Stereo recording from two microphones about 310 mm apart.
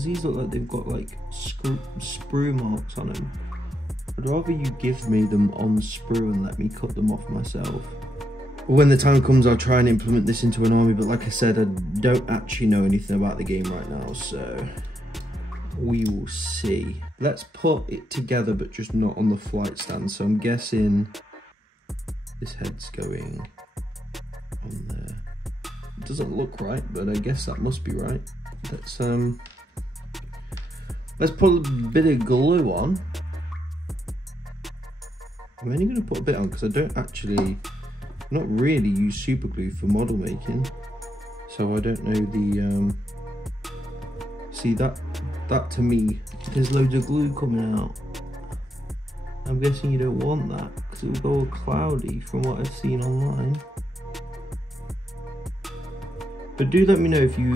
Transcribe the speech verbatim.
These look like they've got like screw, sprue marks on them. I'd rather you give me them on sprue and let me cut them off myself. But when the time comes, I'll try and implement this into an army, but like I said, I don't actually know anything about the game right now, so we will see. Let's put it together, but just not on the flight stand. So I'm guessing this head's going on there. It doesn't look right, but I guess that must be right. Let's um let's put a bit of glue on. I'm only going to put a bit on because I don't actually, not really use super glue for model making, so I don't know the um see that that to me, there's loads of glue coming out. I'm guessing you don't want that because it will go cloudy from what I've seen online. But do let me know if you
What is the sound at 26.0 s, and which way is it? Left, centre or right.
Speech, right.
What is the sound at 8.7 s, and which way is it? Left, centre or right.
Speech, right.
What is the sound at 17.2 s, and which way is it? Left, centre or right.
Speech, right.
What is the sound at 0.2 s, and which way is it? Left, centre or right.
Speech, centre.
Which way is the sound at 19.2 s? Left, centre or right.
Right.